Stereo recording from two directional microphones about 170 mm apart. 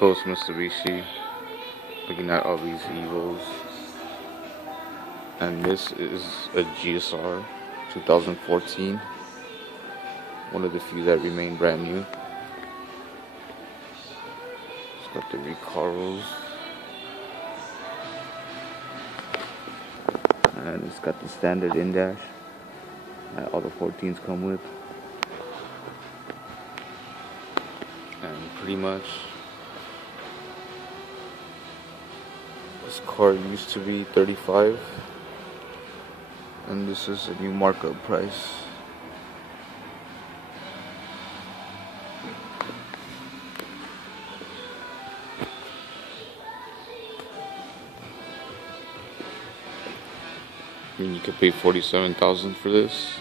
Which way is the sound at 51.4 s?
35° right (ahead or behind).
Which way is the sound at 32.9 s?
15° right (ahead or behind).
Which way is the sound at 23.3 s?
10° right (ahead or behind).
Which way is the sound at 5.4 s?
20° right (ahead or behind).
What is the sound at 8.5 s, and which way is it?
Speech, 25° right (ahead or behind).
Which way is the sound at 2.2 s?
10° right (ahead or behind).